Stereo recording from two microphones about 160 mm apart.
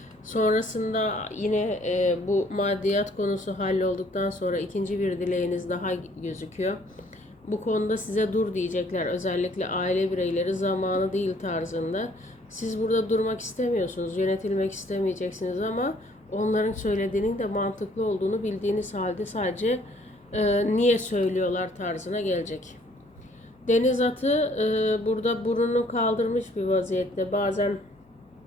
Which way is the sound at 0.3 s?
50° left (ahead or behind).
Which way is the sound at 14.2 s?
50° left (ahead or behind).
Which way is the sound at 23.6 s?
50° left (ahead or behind).